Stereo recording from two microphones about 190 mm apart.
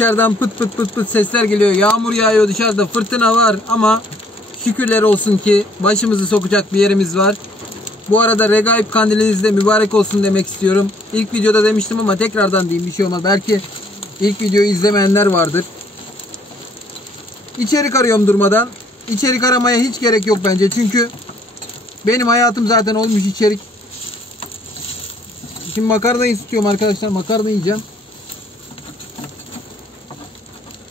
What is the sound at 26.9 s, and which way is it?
Speech, 25° left (ahead or behind).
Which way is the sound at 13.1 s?
20° left (ahead or behind).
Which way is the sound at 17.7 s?
15° left (ahead or behind).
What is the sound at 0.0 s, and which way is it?
A man's voice, 10° left (ahead or behind).